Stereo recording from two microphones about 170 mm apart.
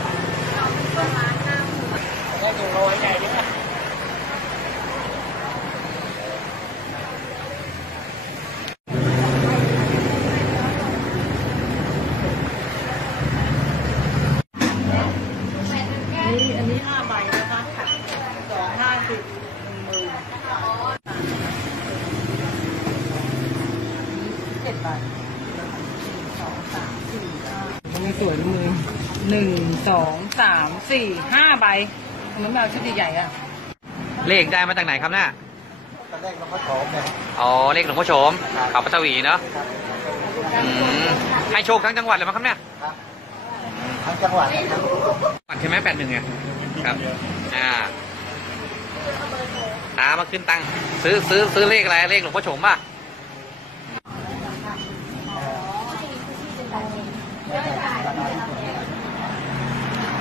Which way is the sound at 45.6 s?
Centre (ahead or behind).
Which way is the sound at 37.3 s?
Centre (ahead or behind).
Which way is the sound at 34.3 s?
5° left (ahead or behind).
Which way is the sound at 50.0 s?
5° left (ahead or behind).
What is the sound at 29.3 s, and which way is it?
A woman's voice, 55° left (ahead or behind).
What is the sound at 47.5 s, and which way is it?
Speech, centre (ahead or behind).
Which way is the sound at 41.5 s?
Centre (ahead or behind).